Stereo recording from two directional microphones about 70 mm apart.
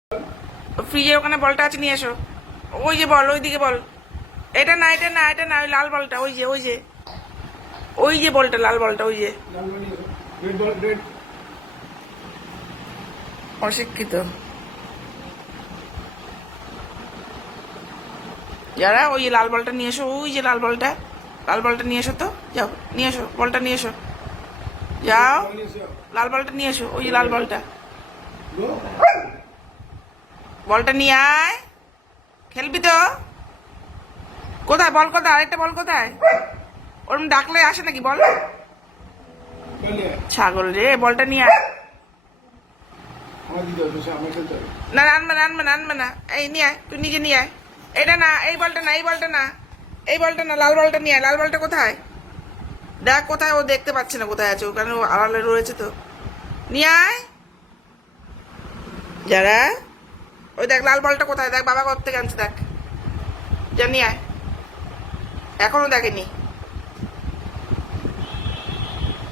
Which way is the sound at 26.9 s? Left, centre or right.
Right.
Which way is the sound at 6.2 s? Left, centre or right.
Right.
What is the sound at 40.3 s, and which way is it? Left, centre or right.
Speech, right.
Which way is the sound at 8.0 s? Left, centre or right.
Right.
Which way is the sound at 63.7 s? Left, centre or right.
Centre.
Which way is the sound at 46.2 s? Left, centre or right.
Centre.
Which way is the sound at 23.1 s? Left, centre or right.
Centre.